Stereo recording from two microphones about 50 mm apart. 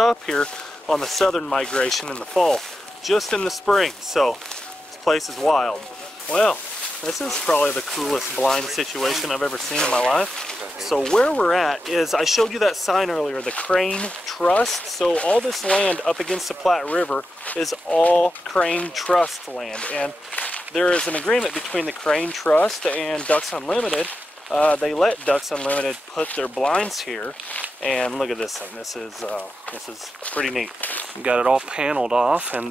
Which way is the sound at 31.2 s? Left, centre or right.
Right.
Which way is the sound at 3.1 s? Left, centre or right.
Centre.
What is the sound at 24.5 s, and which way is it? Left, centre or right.
Speech, left.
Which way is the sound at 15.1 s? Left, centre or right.
Left.